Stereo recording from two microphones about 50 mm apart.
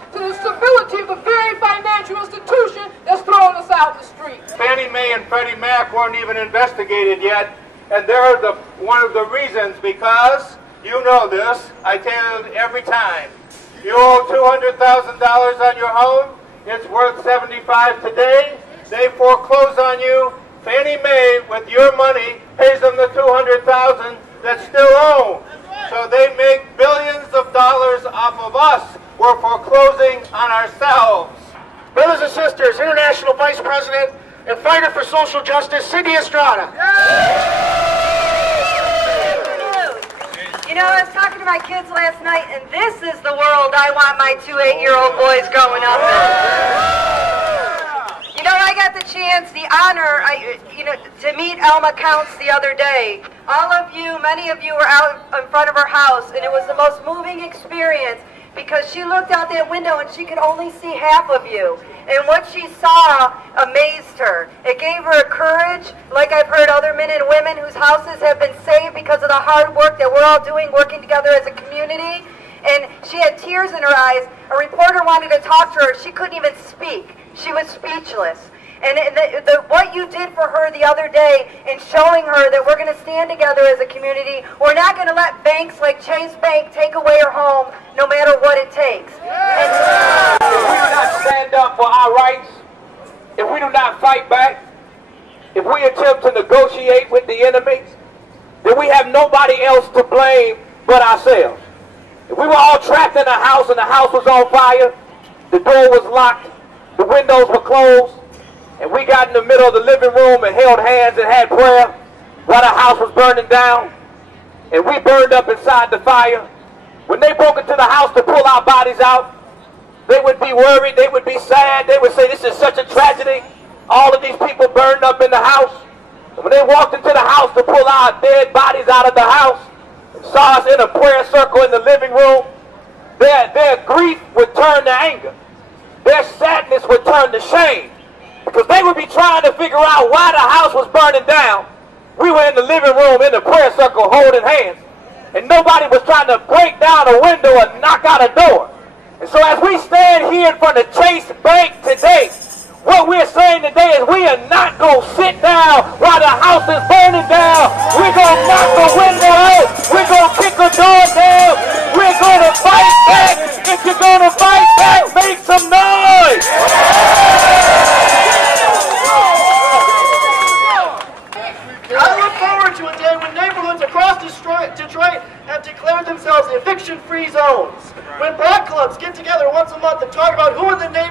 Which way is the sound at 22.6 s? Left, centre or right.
Left.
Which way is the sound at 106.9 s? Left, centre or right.
Left.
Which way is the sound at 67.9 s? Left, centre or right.
Right.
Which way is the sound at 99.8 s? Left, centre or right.
Left.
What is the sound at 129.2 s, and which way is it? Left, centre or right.
A man's voice, left.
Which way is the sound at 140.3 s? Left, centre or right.
Centre.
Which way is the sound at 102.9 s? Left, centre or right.
Left.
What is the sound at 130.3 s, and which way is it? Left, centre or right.
A man's voice, centre.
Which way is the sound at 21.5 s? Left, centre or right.
Left.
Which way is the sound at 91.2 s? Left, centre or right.
Left.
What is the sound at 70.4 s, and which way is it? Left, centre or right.
A man's voice, right.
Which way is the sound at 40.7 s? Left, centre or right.
Right.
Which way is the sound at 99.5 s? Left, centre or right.
Left.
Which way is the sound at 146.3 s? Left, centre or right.
Left.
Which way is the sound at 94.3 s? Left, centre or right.
Left.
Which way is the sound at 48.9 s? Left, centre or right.
Right.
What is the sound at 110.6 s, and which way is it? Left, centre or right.
A man's voice, left.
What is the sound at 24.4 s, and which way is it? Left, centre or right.
A man's voice, left.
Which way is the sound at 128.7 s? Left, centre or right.
Centre.